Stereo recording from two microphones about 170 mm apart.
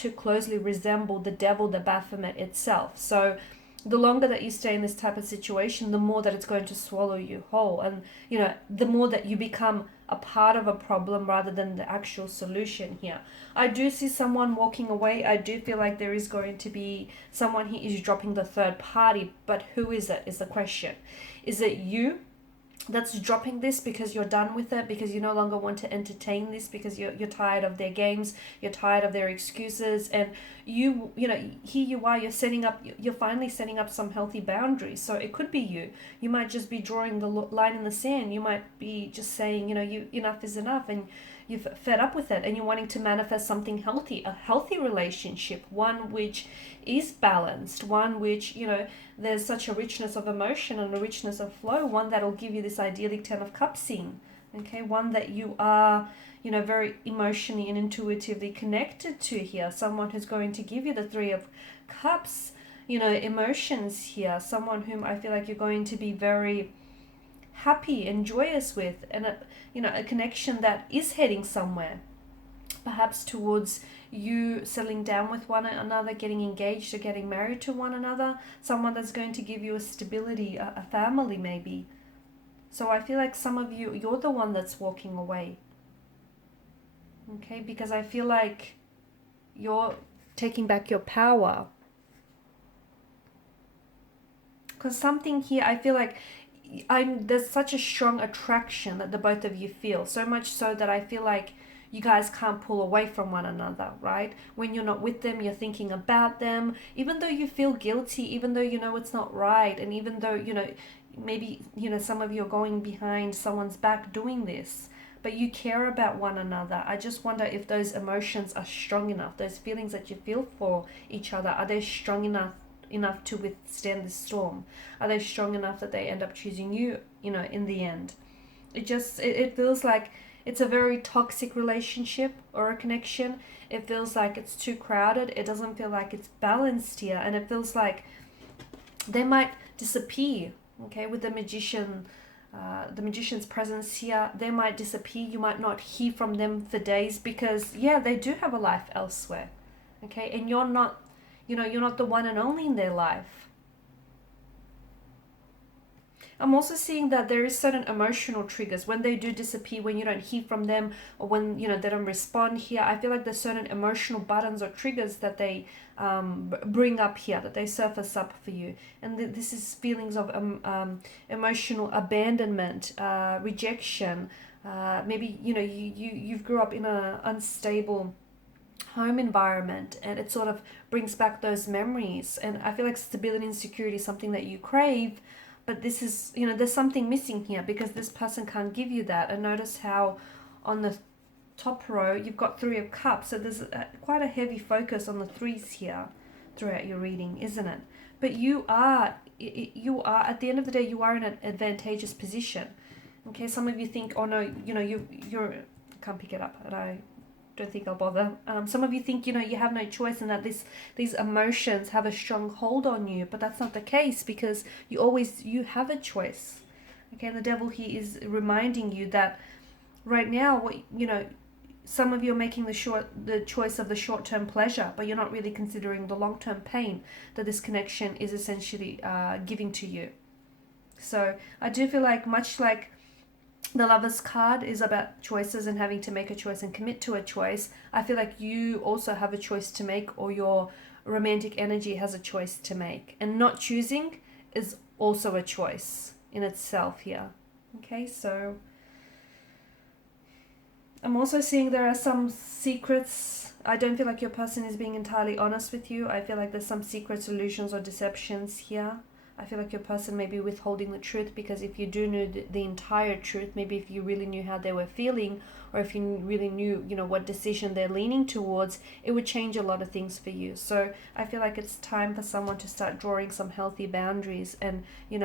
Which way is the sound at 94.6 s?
55° right (ahead or behind).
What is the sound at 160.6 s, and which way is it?
Speech, 50° right (ahead or behind).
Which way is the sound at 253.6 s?
50° right (ahead or behind).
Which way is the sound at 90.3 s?
50° right (ahead or behind).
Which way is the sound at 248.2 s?
45° right (ahead or behind).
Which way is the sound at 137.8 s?
50° right (ahead or behind).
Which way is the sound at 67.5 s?
45° right (ahead or behind).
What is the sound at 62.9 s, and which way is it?
Speech, 50° right (ahead or behind).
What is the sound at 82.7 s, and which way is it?
Speech, 45° right (ahead or behind).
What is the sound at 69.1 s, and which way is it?
Speech, 45° right (ahead or behind).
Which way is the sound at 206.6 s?
45° right (ahead or behind).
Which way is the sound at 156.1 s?
50° right (ahead or behind).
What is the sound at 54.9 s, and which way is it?
Speech, 45° right (ahead or behind).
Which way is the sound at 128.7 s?
55° right (ahead or behind).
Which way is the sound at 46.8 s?
40° right (ahead or behind).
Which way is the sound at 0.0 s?
45° right (ahead or behind).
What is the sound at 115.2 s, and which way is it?
Speech, 50° right (ahead or behind).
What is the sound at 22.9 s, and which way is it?
Speech, 45° right (ahead or behind).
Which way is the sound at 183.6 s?
50° right (ahead or behind).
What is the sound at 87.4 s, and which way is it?
Speech, 50° right (ahead or behind).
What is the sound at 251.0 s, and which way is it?
Speech, 50° right (ahead or behind).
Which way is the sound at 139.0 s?
50° right (ahead or behind).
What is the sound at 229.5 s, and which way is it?
Speech, 55° right (ahead or behind).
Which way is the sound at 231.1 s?
55° right (ahead or behind).